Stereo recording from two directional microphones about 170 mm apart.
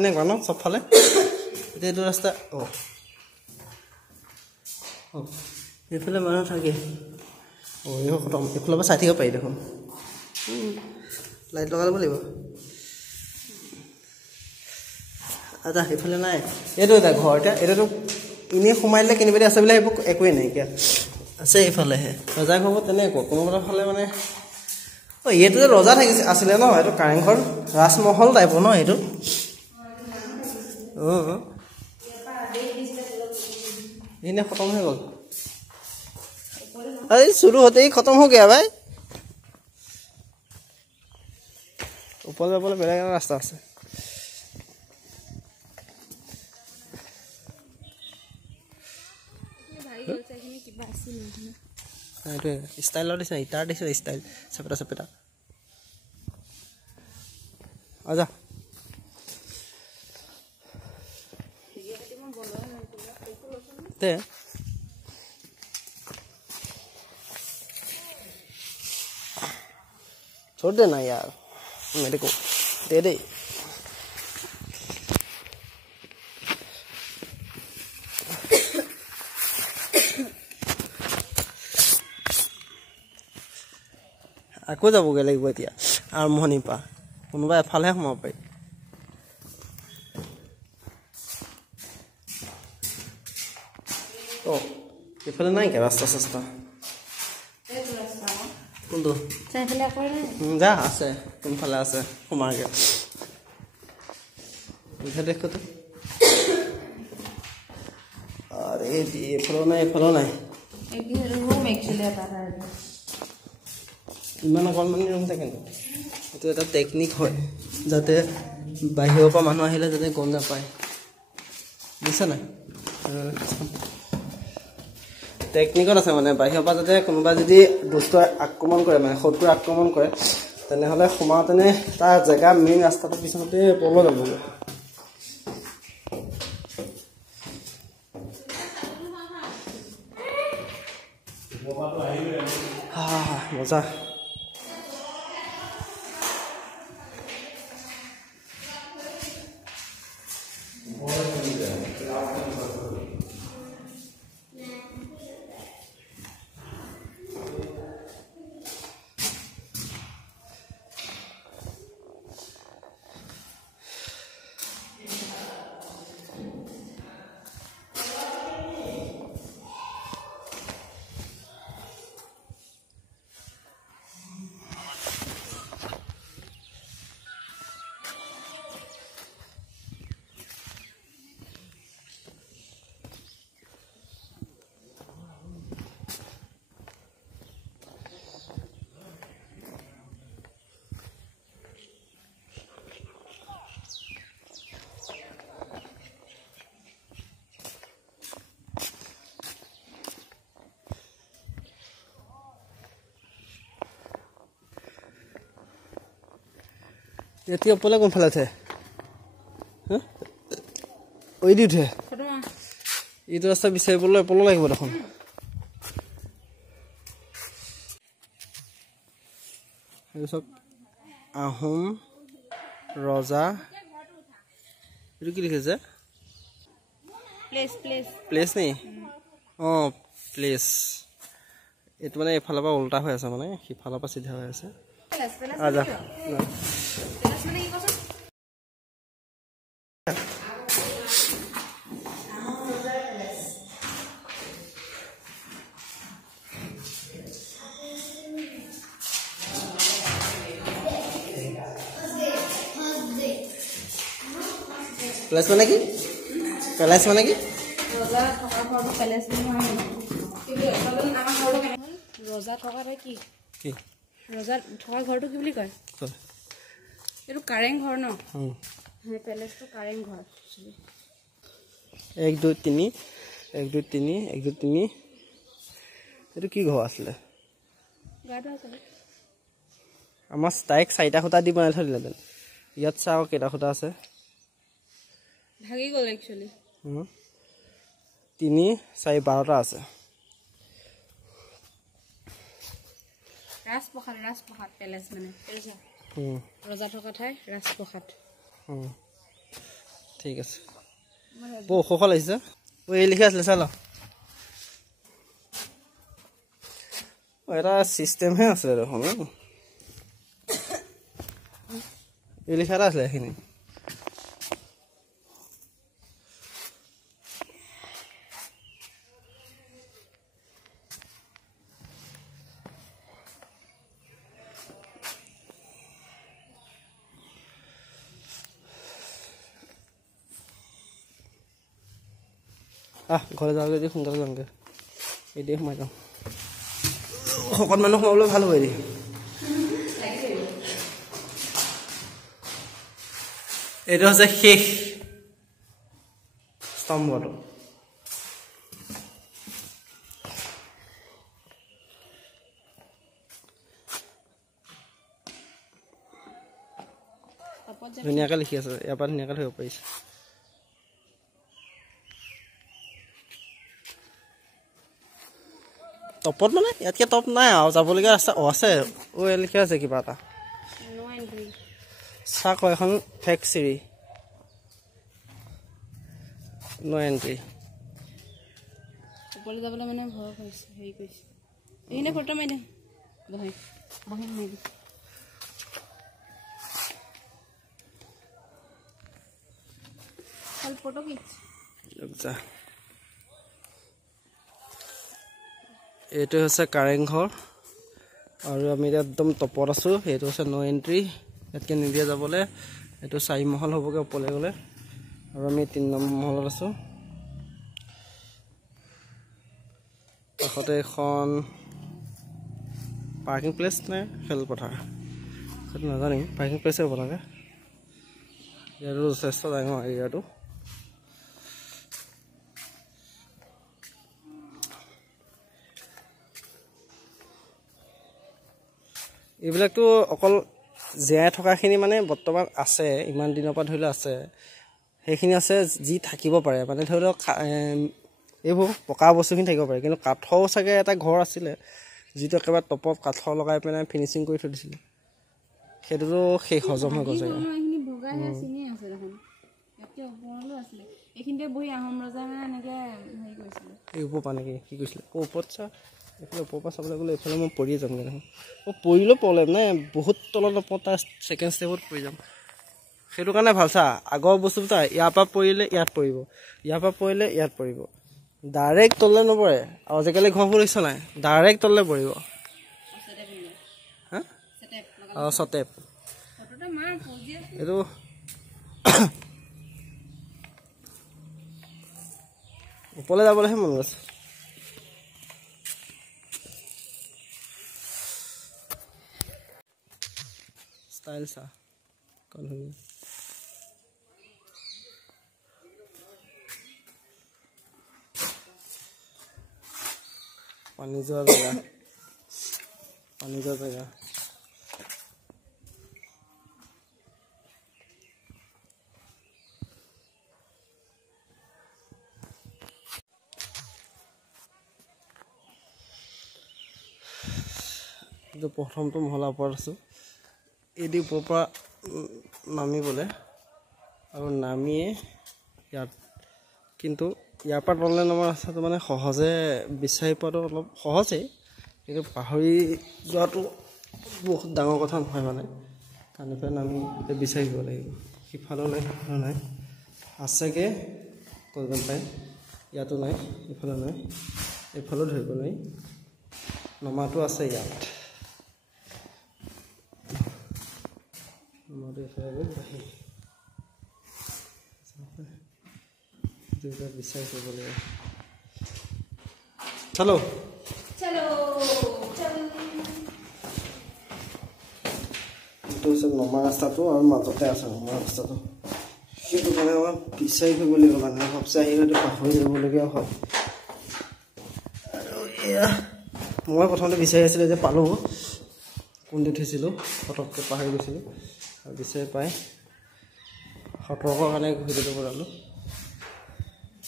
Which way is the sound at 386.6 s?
20° left (ahead or behind).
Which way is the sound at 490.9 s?
Centre (ahead or behind).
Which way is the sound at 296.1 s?
15° left (ahead or behind).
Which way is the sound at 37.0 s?
10° left (ahead or behind).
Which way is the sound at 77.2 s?
30° right (ahead or behind).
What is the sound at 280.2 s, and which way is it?
A man's voice, 10° left (ahead or behind).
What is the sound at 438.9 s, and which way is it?
Speech, 15° left (ahead or behind).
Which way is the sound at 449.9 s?
50° right (ahead or behind).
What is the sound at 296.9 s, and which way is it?
Speech, 55° left (ahead or behind).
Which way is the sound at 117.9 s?
15° left (ahead or behind).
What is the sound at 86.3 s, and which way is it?
A man's voice, 5° right (ahead or behind).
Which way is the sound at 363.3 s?
60° left (ahead or behind).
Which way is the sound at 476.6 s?
55° right (ahead or behind).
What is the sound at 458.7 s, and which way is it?
Speech, 40° left (ahead or behind).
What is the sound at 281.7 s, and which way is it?
Speech, 10° left (ahead or behind).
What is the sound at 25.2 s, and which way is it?
A woman's voice, 10° left (ahead or behind).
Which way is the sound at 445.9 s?
20° left (ahead or behind).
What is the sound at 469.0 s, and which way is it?
Speech, 20° right (ahead or behind).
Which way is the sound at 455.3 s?
15° left (ahead or behind).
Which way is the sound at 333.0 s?
15° left (ahead or behind).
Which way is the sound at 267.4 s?
80° left.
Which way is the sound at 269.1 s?
15° left (ahead or behind).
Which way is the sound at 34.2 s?
10° left (ahead or behind).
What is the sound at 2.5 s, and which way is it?
Speech, 15° right (ahead or behind).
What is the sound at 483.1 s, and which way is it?
Speech, 5° left (ahead or behind).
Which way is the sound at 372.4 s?
15° left (ahead or behind).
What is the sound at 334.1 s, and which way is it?
Speech, 15° left (ahead or behind).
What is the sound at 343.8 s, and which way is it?
A man's voice, 5° left (ahead or behind).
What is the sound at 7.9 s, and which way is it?
Speech, 15° right (ahead or behind).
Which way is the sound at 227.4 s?
90° left.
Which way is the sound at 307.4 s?
15° left (ahead or behind).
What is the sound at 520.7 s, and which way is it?
A man's voice, centre (ahead or behind).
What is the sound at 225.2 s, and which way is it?
Speech, centre (ahead or behind).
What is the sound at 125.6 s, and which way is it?
A man's voice, 10° left (ahead or behind).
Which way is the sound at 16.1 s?
25° left (ahead or behind).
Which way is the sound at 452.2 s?
25° right (ahead or behind).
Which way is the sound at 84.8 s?
5° left (ahead or behind).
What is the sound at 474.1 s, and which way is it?
Speech, 5° right (ahead or behind).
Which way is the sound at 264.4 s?
75° left (ahead or behind).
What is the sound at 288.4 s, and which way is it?
Speech, 15° left (ahead or behind).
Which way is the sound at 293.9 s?
55° left (ahead or behind).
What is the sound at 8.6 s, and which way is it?
Speech, 5° right (ahead or behind).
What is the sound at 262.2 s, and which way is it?
Speech, 40° left (ahead or behind).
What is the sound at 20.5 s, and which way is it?
Speech, 5° left (ahead or behind).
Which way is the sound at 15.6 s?
5° left (ahead or behind).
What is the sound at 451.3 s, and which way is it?
A woman's voice, 40° right (ahead or behind).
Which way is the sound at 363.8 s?
50° left (ahead or behind).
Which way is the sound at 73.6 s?
15° left (ahead or behind).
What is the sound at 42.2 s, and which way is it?
A man's voice, 15° left (ahead or behind).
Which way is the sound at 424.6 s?
10° left (ahead or behind).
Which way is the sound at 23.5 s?
Centre (ahead or behind).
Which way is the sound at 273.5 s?
15° left (ahead or behind).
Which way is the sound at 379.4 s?
45° left (ahead or behind).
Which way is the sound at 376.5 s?
Centre (ahead or behind).